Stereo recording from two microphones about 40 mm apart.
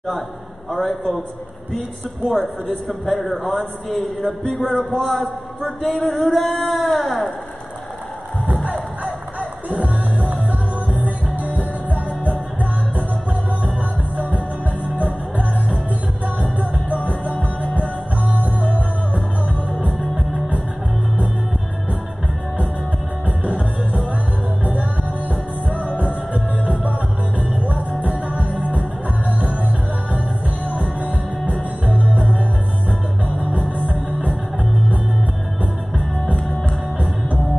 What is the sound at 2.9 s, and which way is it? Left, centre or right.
A man's voice, centre.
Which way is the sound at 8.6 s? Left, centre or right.
Right.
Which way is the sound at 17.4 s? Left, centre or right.
Right.